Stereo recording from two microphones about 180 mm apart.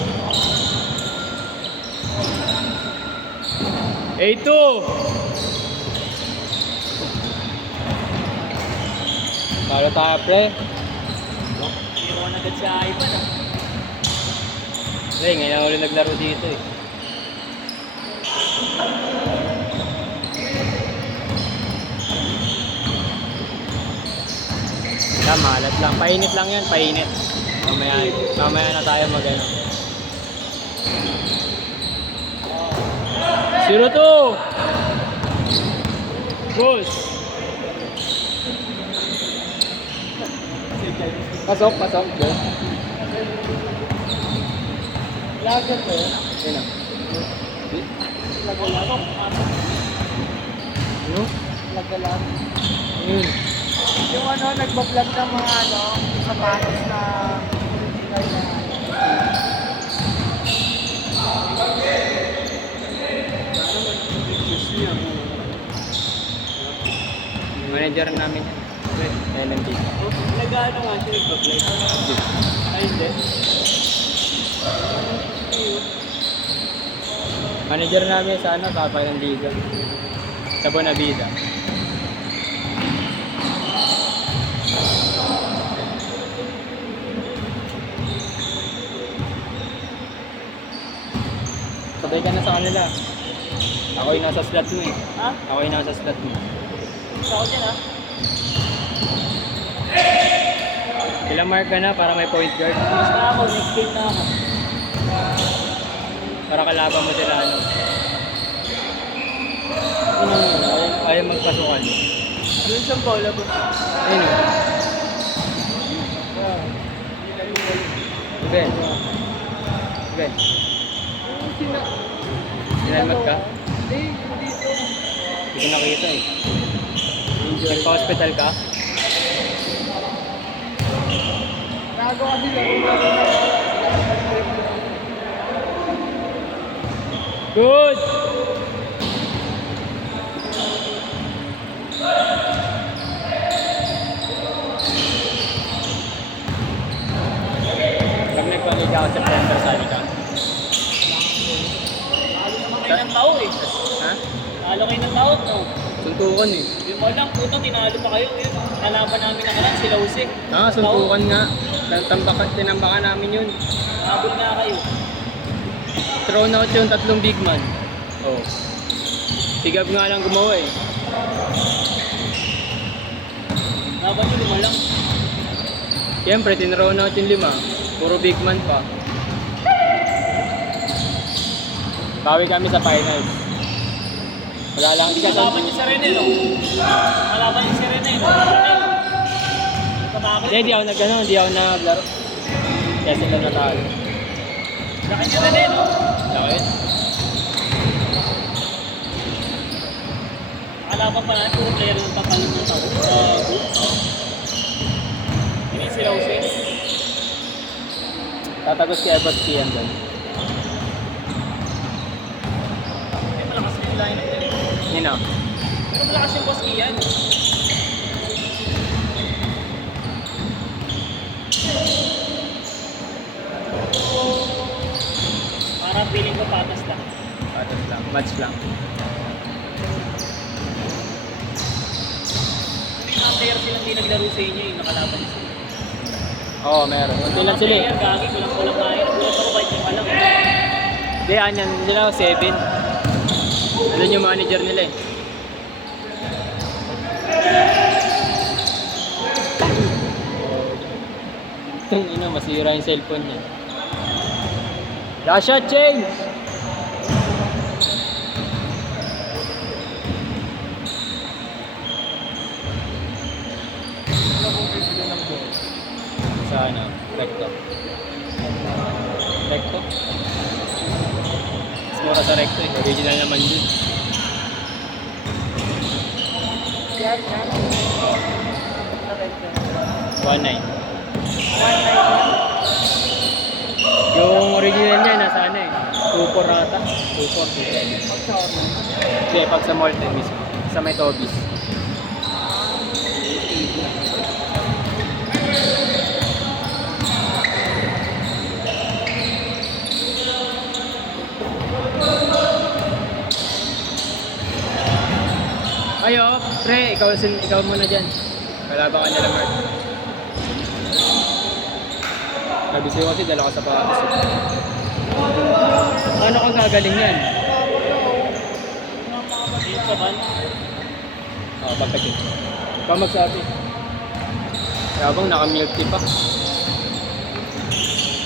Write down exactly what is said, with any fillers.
এই তো baru tayo pre hero na agad sa iPad ah pre ngayon ako rin naglaro dito eh malat lang, painit lang yan, painit mamaya, mamaya na tayo mag ano zero two Bulls pasok, pasok go lagat to yun na lagalag ano? lagalag yun yung ano, nagbablog ng mga ano sapatos na original na manager namin yan L M D nag-ano nga siya nagbablog ay hindi manager namin sa ano kapag ng liga sa Bonavida sabay ka na sa kanila ako yung nasa slot mo eh ha? Ako yung nasa slot mo ako dyan ha ilang mark ka na para may point guard basta ako, next game na ako para kalaban mo sila ano ano ayaw, ayaw magpasukan ano yung siyang bola po? ayun o ibe ibe sinalmat ka? hindi, hindi ito hindi ko nakita eh nagpa-hospital ka? Gago kasi good pag nagpamig ako sa September sali ka? Halo kayo ng tao eh ha? Halo kayo ng tao no? Suntukan eh yun mo lang puto tinalo pa kayo yun kalaban namin na kalang sila Jose ah suntukan nga Tambakan, tinambakan namin yun habol nga kayo thrown out yung tatlong big man oh sigab nga lang gumawa eh Dapat yung lima lang. Siyempre, tinarawan natin lima. Puro big man pa. Bawi kami sa finals. Wala lang. Malaban niya si Rene, no? Malaban niya si Rene, no? Hindi, di ako nag-ano, di ako naglaro. Kaya sila natalo. Laki niya Rene, no? Laki. Nakalaban pa natin, puro player ng papalo ng tao. Hindi sila usin. Tatagos kay Ebot P M doon. Hindi malakas yung line up nila. Nino? Pero malakas yung boss Ian. Parang feeling ko patas lang. Patas lang. Match lang. May mga player silang di naglaro sa inyo yung nakalaban sila. Oo, oh, meron. Kunti lang sila eh. Mga player, gagi, kulang-kulang tayo. Kulang ako ba yung alam? Hindi, anyan sila ako, seven. Alam yung manager nila eh. Itong ina, masira yung cellphone niya. Last shot, change! Sa ano? Recto. Recto? Mas mura sa recto eh. Original naman yun. Yan, yan. one nine. one nine. Yung original niya nasa ano eh. two four ata. two four, two four. Hindi, pag sa Molten mismo. Sa may Tobis. Ayo, pre, ikaw, ikaw muna dyan. Kalaban ka nila, Mark. Nabisi ko kasi dala ka sa patas. Ano kang gagaling yan? Dito sa ban? Oo, pagkakit. Pa magsabi. Kaya bang naka-milk tea pa?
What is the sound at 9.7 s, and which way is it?
Speech, 35° left (ahead or behind).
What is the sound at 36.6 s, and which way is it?
Speech, 45° left (ahead or behind).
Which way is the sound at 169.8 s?
55° right (ahead or behind).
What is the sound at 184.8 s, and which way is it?
Speech, 35° left (ahead or behind).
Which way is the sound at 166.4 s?
60° right (ahead or behind).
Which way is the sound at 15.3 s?
45° left (ahead or behind).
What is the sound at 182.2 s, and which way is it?
Speech, 25° left (ahead or behind).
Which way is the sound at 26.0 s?
30° right (ahead or behind).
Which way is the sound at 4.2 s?
55° right (ahead or behind).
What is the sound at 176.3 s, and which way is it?
Speech, 65° right (ahead or behind).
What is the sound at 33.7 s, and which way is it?
Speech, 35° right (ahead or behind).